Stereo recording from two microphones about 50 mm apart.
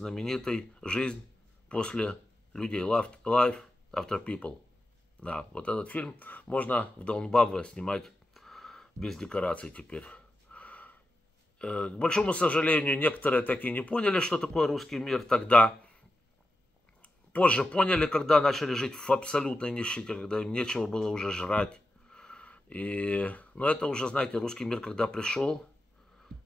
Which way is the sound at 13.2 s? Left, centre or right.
Left.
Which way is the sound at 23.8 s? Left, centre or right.
Centre.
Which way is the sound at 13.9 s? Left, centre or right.
Left.